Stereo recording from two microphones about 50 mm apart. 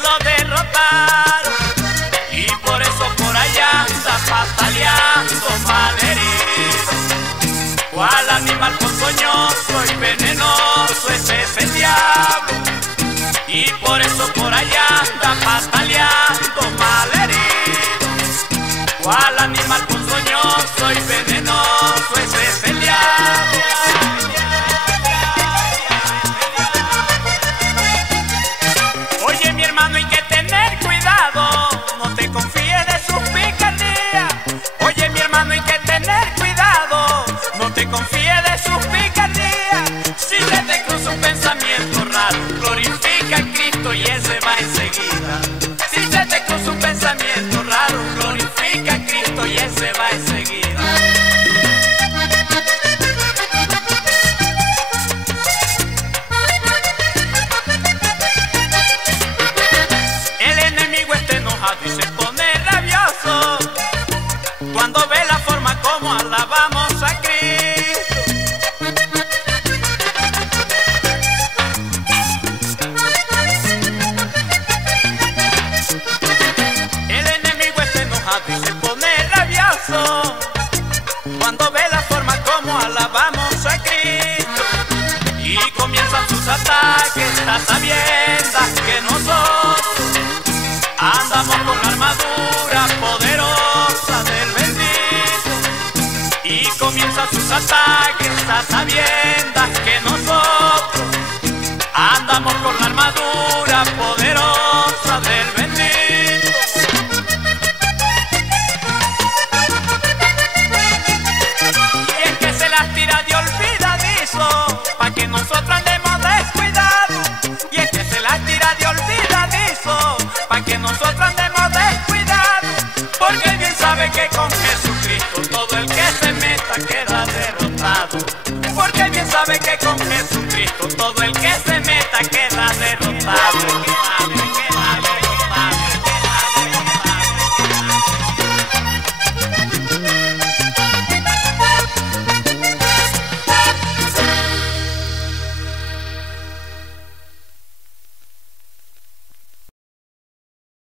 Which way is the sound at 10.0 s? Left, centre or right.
Centre.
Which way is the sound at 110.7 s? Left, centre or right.
Centre.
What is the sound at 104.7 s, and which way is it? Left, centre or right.
Music, centre.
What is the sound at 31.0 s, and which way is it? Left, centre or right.
Music, centre.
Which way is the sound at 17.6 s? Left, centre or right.
Centre.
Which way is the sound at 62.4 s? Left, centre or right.
Centre.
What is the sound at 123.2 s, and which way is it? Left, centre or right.
Music, centre.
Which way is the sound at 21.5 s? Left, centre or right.
Centre.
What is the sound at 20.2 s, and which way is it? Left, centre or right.
Music, centre.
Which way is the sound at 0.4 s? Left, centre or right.
Centre.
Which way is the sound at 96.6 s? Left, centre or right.
Centre.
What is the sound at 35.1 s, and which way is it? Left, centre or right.
Music, centre.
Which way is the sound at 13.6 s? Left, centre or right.
Centre.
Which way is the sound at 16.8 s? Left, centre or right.
Centre.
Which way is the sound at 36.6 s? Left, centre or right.
Left.